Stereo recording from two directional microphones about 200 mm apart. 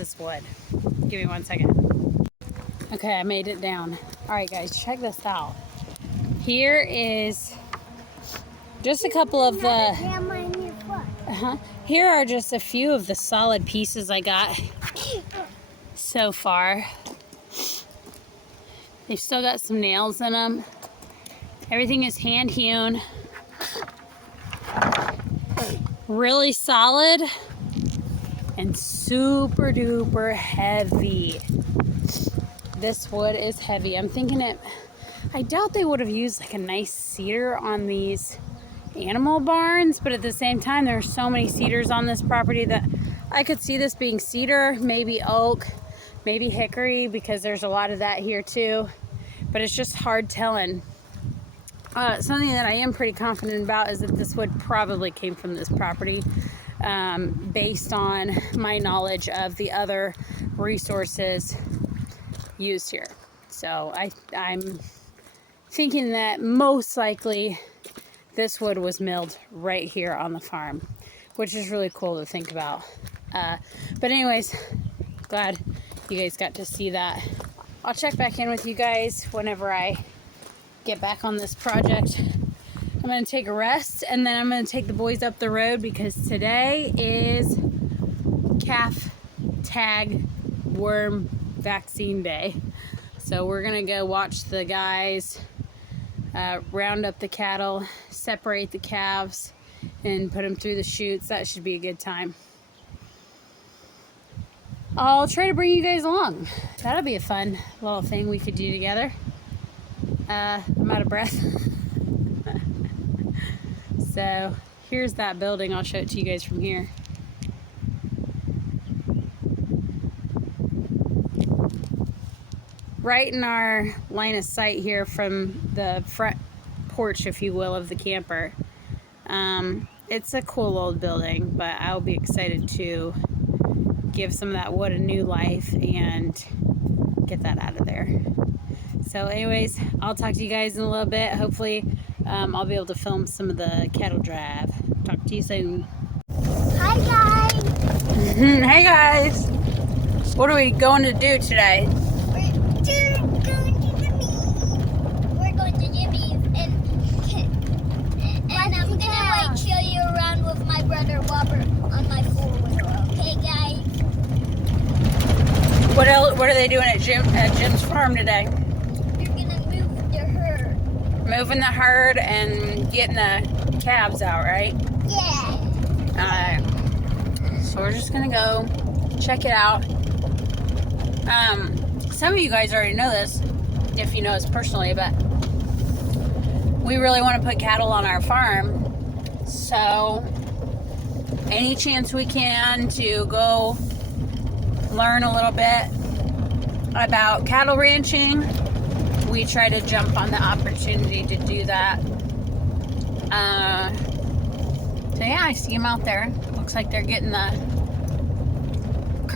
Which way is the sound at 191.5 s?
15° left (ahead or behind).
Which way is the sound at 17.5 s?
30° left (ahead or behind).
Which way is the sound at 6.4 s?
20° left (ahead or behind).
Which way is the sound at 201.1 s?
10° left (ahead or behind).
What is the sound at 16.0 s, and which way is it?
Speech, 20° left (ahead or behind).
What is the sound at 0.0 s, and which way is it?
Speech, 15° left (ahead or behind).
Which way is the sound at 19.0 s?
25° left (ahead or behind).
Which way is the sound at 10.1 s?
10° left (ahead or behind).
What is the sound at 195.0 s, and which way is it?
Speech, 10° left (ahead or behind).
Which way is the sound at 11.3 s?
20° left (ahead or behind).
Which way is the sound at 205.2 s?
10° left (ahead or behind).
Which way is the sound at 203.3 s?
10° left (ahead or behind).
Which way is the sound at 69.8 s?
10° left (ahead or behind).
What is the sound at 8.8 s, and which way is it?
Speech, 25° left (ahead or behind).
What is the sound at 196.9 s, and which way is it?
Speech, 10° left (ahead or behind).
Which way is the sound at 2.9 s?
20° left (ahead or behind).